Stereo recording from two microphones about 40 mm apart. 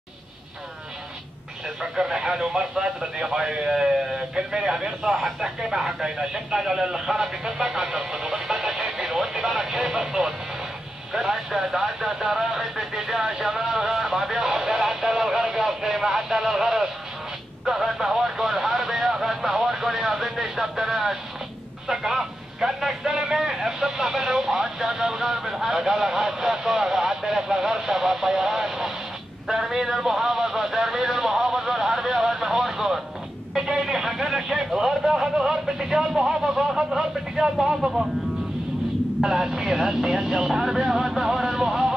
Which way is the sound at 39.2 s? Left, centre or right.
Centre.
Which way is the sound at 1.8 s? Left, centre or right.
Centre.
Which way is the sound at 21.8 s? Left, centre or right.
Centre.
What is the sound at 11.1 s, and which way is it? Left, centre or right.
Radio, centre.